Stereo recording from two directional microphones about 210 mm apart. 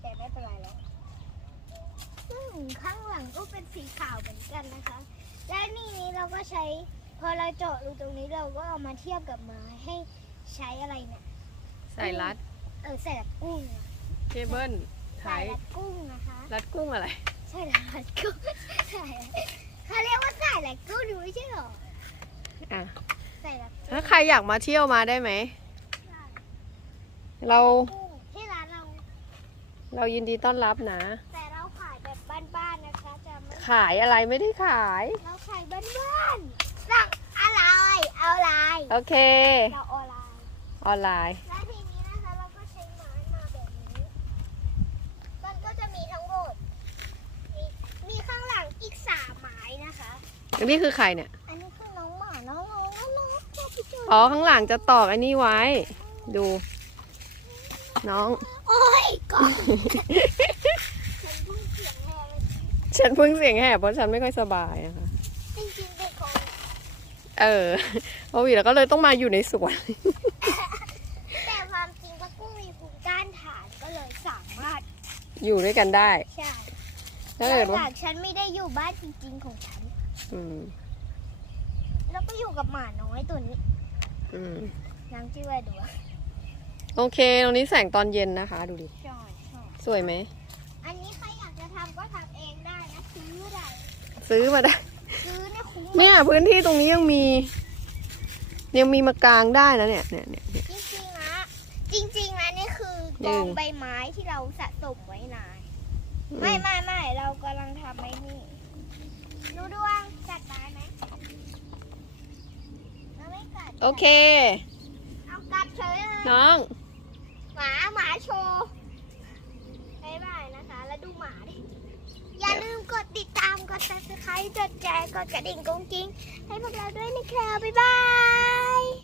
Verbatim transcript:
แต่ไม่เป็นไรแล้วซึ่งข้างหลังก็เป็นสีขาวเหมือนกันนะคะและนี่นี้เราก็ใช้พอเราเจาะรูตรงนี้เราก็เอามาเทียบกับไม้ให้ใช้อะไรเนี่ยใส่รัดเออใส่รัดกุ้งเคเบิลใส่รัดกุ้งนะคะรัดกุ้งอะไรใช่รัดกุ้งใช่เขาเรียกว่าใส่รัดกุ้งดูไม่ใช่หรออ่ะใส่รัดถ้าใครอยากมาเที่ยวมาได้ไหมเราที่ร้านเราเรายินดีต้อนรับนะแต่เราขายแบบบ้านๆนะคะจะไม่ขายอะไรไม่ได้ขายเราขายบ้านๆสั่งอะไรเอาอะไรโอเคเราออนไลน์ออนไลน์แล้วทีนี้นะคะเราก็ใช้ไม้มาแบบนี้มันก็จะมีทั้งหมดมีมีข้างหลังอีกสามไม้นะคะอันนี้คือใครเนี่ยอันนี้คือน้องหมาน้องน้องน้องน้องอ๋อข้างหลังจะตอกอันนี้ไว้ดูน้องโอ้ยก่อนฉันเพิ่งเสียงแหบเพราะฉันไม่ค่อยสบายนะคะจริงๆเป็นของเออโควิดแล้วก็เลยต้องมาอยู่ในสวนแต่ความจริงปลากุ้งมีภูมิต้านทานก็เลยสามารถอยู่ด้วยกันได้ใช่ถ้าเกิดว่าฉันไม่ได้อยู่บ้านจริงๆของฉันอืมแล้วก็อยู่กับหมาน้อยตัวนี้อืมน้ำจิ้มไว้ดูโอเคตรงนี้แสงตอนเย็นนะคะดูดิสวยไหมอันนี้ใครอยากจะทำก็ทำเองได้นะซื้อได้ซื้อมาได้ซื้อเนี่ยคุ้มเนี่ยพื้นที่ตรงนี้ยังมียังมีมากางได้นะเนี่ยเนี่ยเนี่ยจริงๆนะจริงๆนะนี่คือกองใบไม้ที่เราสะสมไว้นานไม่ไม่ไม่เรากำลังทำไอ้นี่ดูดวงจัดได้ไหมเราไม่กัดโอเคเอากัดเฉยเลยน้องหมาหมาโชว์บายบายนะคะแล้วดูหมาดิอย่าลืมกดติดตามกด ซับสไครบ์ กดแชร์กดกระดิ่งกุ้งกิ้งให้พวกเราด้วยนะคะบ๊ายบาย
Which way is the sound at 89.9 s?
20° left (ahead or behind).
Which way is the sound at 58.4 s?
30° right (ahead or behind).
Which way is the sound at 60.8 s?
55° right (ahead or behind).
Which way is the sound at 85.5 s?
10° left (ahead or behind).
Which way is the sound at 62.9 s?
10° left (ahead or behind).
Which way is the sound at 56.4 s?
50° right (ahead or behind).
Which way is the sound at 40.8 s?
20° left (ahead or behind).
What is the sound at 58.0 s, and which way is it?
Speech, 15° right (ahead or behind).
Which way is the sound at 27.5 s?
20° left (ahead or behind).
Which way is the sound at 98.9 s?
10° right (ahead or behind).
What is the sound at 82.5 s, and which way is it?
Speech, 5° left (ahead or behind).